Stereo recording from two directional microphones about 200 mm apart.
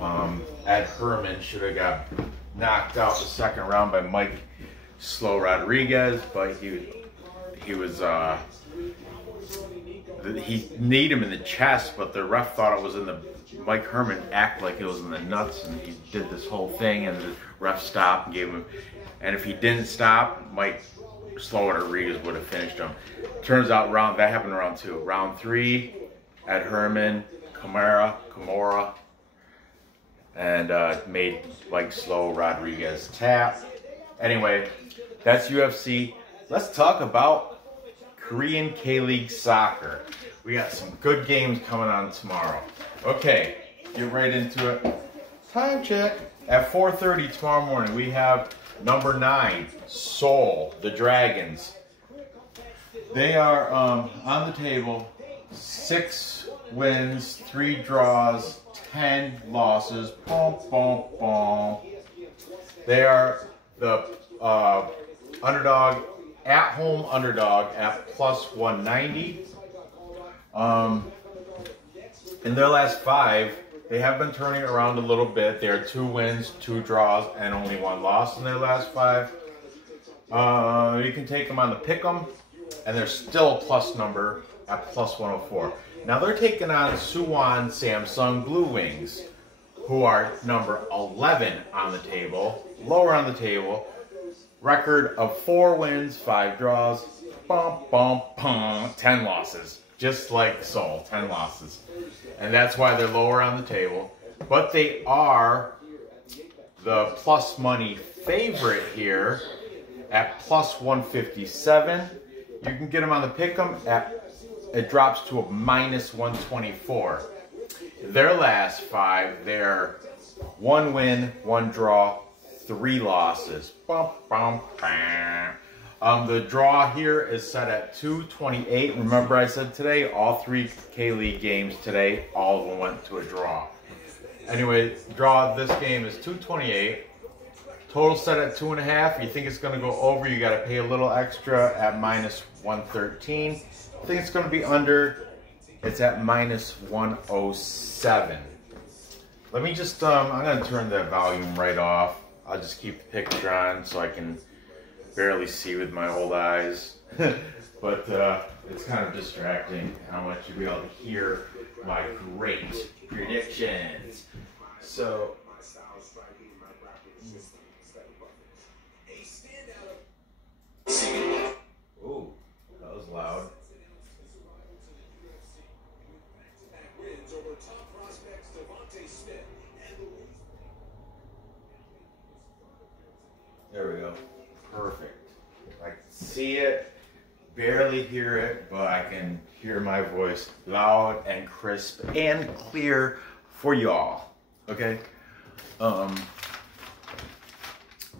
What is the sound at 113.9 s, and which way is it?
Speech, 20° right (ahead or behind).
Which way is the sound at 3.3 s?
5° left (ahead or behind).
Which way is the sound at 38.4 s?
10° right (ahead or behind).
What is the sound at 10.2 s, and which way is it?
Speech, centre (ahead or behind).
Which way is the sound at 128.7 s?
15° right (ahead or behind).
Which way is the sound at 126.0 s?
15° right (ahead or behind).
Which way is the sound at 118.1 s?
10° right (ahead or behind).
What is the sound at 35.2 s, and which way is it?
Speech, 10° right (ahead or behind).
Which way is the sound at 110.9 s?
15° right (ahead or behind).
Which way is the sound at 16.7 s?
5° right (ahead or behind).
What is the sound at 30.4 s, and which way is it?
Speech, 10° right (ahead or behind).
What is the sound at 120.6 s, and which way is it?
Speech, 20° right (ahead or behind).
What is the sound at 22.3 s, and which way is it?
Speech, centre (ahead or behind).